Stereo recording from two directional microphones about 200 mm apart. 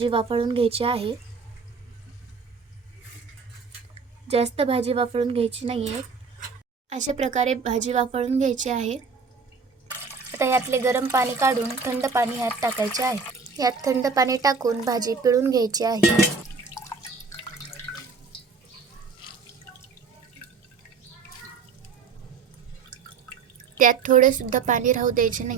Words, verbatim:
भाजी वाफळून घ्यायची आहे. जास्त भाजी वाफळून घ्यायची नाही आहे. अशा प्रकारे भाजी वाफळून घ्यायची आहे. आता यातले गरम पाणी काढून थंड पाणी यात टाकायचे आहे. यात थंड पाणी टाकून भाजी पिळून घ्यायची आहे. त्यात थोडे सुद्धा पाणी राहू द्यायचे नाही.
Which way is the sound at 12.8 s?
15° right (ahead or behind).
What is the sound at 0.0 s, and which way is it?
A woman's voice, 25° right (ahead or behind).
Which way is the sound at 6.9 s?
35° right (ahead or behind).